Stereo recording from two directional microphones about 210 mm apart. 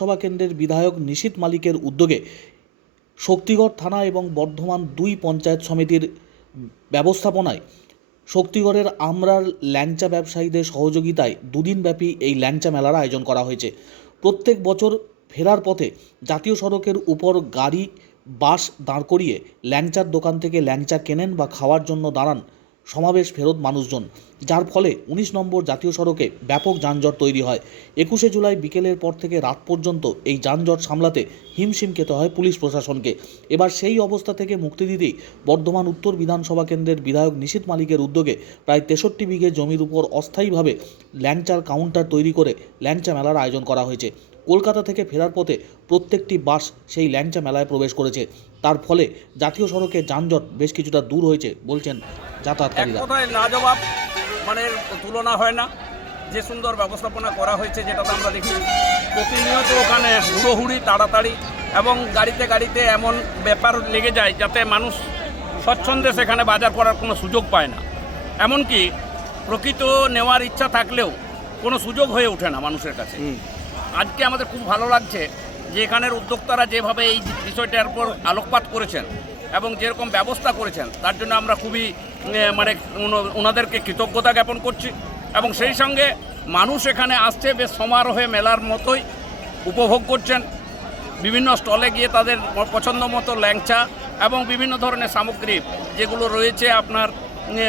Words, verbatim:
লোকসভা কেন্দ্রের বিধায়ক নিশীথ মালিকের উদ্যোগে শক্তিগড় থানা এবং বর্ধমান দুই পঞ্চায়েত সমিতির ব্যবস্থাপনায় শক্তিগড়ের আমরার ল্যাংচা ব্যবসায়ীদের সহযোগিতায় দুদিনব্যাপী এই ল্যাংচা মেলার আয়োজন করা হয়েছে। প্রত্যেক বছর ফেরার পথে জাতীয় সড়কের উপর গাড়ি বাস দাঁড় করিয়ে ল্যাংচার দোকান থেকে ল্যাংচা কেনেন বা খাওয়ার জন্য দাঁড়ান সমাবেশ ফেরত মানুষজন, যার ফলে উনিশ নম্বর জাতীয় সড়কে ব্যাপক যানজট তৈরি হয়। একুশে জুলাই বিকেলের পর থেকে রাত পর্যন্ত এই যানজট সামলাতে হিমশিম খেতে হয় পুলিশ প্রশাসনকে। এবার সেই অবস্থা থেকে মুক্তি দিতেই বর্ধমান উত্তর বিধানসভা কেন্দ্রের বিধায়ক নিশীথ মালিকের উদ্যোগে প্রায় তেষট্টি বিঘে জমির উপর অস্থায়ীভাবে ল্যাংচার কাউন্টার তৈরি করে ল্যাংচা মেলার আয়োজন করা হয়েছে। কলকাতা থেকে ফেরার পথে প্রত্যেকটি বাস সেই ল্যাংচা মেলায় প্রবেশ করেছে। তার ফলে জাতীয় সড়কে যানজট বেশ কিছুটা দূর হয়েছে বলছেন যাতায়াতকারীরা। কোথায় লাজবাব, মানে তুলনা হয় না। যে সুন্দর ব্যবস্থাপনা করা হয়েছে, যেটাতে আমরা দেখি প্রতিনিয়ত ওখানে হুড়োহুড়ি তাড়াতাড়ি এবং গাড়িতে গাড়িতে এমন ব্যাপার লেগে যায় যাতে মানুষ স্বচ্ছন্দে সেখানে বাজার করার কোনো সুযোগ পায় না। এমনকি প্রকৃত নেওয়ার ইচ্ছা থাকলেও কোনো সুযোগ হয়ে ওঠে না মানুষের কাছে। আজকে আমাদের খুব ভালো লাগছে যে এখানের উদ্যোক্তারা যেভাবে এই বিষয়টার উপর আলোকপাত করেছেন এবং যেরকম ব্যবস্থা করেছেন, তার জন্য আমরা খুবই মানে ওনাদেরকে কৃতজ্ঞতা জ্ঞাপন করছি। এবং সেই সঙ্গে মানুষ এখানে আসছে বেশ সমারোহে মেলার মতোই উপভোগ করছেন। বিভিন্ন স্টলে গিয়ে তাদের পছন্দ মতো ল্যাংচা এবং বিভিন্ন ধরনের সামগ্রী যেগুলো রয়েছে আপনার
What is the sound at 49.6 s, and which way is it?
Speech, 55° right (ahead or behind).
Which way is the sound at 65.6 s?
15° left (ahead or behind).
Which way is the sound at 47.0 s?
45° right (ahead or behind).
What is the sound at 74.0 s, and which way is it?
A man's voice, 5° left (ahead or behind).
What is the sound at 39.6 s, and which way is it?
Speech, 50° right (ahead or behind).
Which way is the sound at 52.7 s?
15° left (ahead or behind).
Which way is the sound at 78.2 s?
5° left (ahead or behind).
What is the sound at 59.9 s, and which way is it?
Speech, 15° left (ahead or behind).